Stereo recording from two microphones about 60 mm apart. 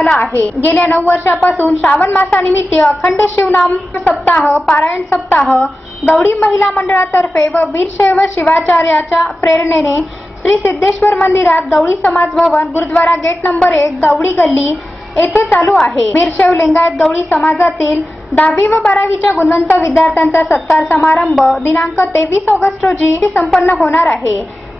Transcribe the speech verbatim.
आहे। गेल्या नऊ वर्षापासून श्रावण मासानिमित्त अखंड शिवनाम सप्ताह, पारायण सप्ताह गौडी महिला मंडळातर्फे व वीरशैव शिवाचार्याच्या प्रेरणेने श्री सिद्धेश्वर मंदिरात गवळी समाज भवन, गुरुद्वारा गेट नंबर एक, गवळी गल्ली येथे चालू आहे। वीरशैव लिंगायत गवळी समाजातील दहावी व बारावीच्या गुणवंत विद्यार्थ्यांचा सत्कार समारंभ दिनांक तेवीस ऑगस्ट रोजी संपन्न होणार आहे।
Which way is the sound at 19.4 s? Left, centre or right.
Left.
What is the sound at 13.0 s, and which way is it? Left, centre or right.
Speech, left.